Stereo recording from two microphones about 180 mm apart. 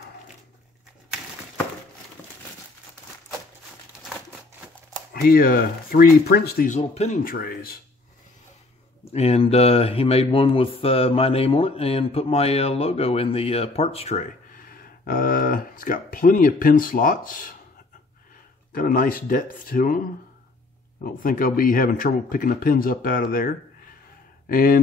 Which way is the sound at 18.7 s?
50° left (ahead or behind).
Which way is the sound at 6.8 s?
35° left (ahead or behind).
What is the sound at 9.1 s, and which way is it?
Speech, 35° left (ahead or behind).